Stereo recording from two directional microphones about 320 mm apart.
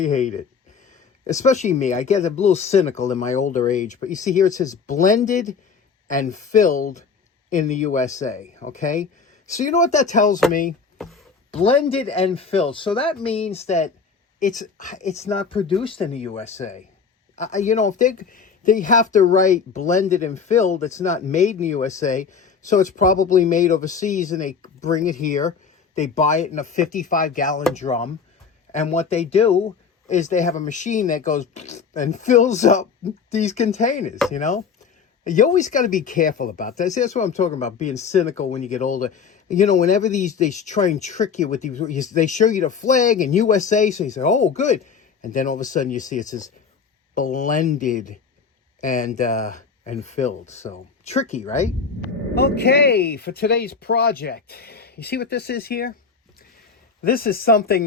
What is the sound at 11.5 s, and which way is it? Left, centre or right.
Speech, centre.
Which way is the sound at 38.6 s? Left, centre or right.
Left.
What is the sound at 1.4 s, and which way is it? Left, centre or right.
Speech, left.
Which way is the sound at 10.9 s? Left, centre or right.
Centre.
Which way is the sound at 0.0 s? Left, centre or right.
Left.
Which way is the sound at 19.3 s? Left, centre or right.
Left.